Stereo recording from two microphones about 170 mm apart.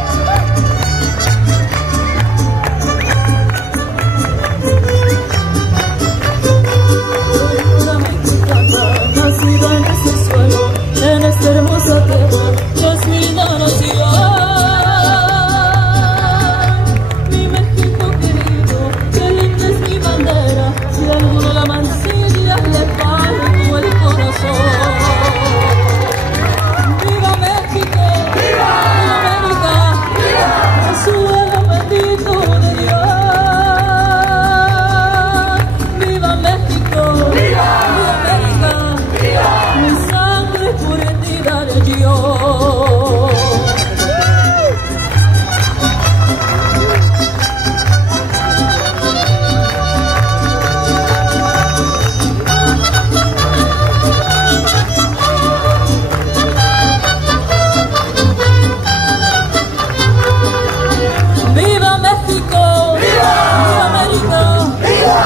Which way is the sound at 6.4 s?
20° left (ahead or behind).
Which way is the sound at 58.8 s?
30° left (ahead or behind).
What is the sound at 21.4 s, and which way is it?
Music, centre (ahead or behind).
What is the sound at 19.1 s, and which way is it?
Music, 35° left (ahead or behind).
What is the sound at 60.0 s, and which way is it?
Music, 10° left (ahead or behind).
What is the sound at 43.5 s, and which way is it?
Music, 20° left (ahead or behind).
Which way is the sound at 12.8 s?
30° left (ahead or behind).